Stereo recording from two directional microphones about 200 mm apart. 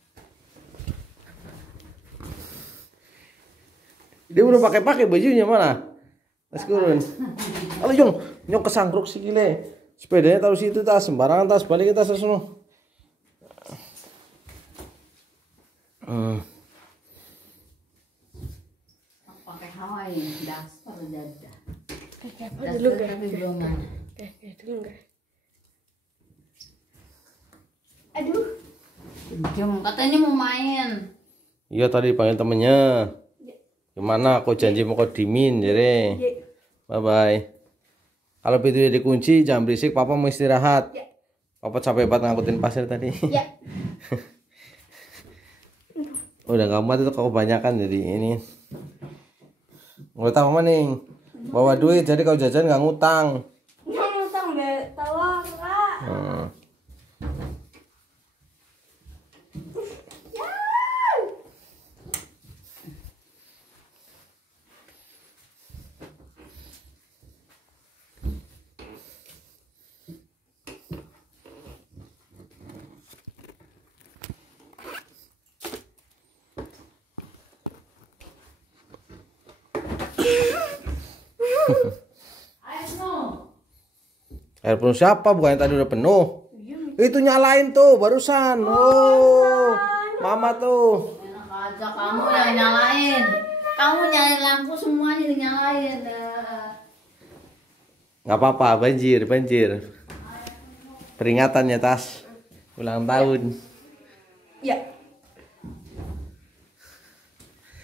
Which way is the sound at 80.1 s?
Centre (ahead or behind).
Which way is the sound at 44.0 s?
5° right (ahead or behind).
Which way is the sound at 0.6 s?
45° right (ahead or behind).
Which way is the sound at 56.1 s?
20° right (ahead or behind).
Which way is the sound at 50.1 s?
15° right (ahead or behind).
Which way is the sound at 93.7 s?
10° left (ahead or behind).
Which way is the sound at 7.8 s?
Centre (ahead or behind).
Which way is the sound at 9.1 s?
25° right (ahead or behind).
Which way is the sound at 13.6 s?
5° right (ahead or behind).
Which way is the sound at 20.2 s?
5° right (ahead or behind).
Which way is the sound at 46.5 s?
10° right (ahead or behind).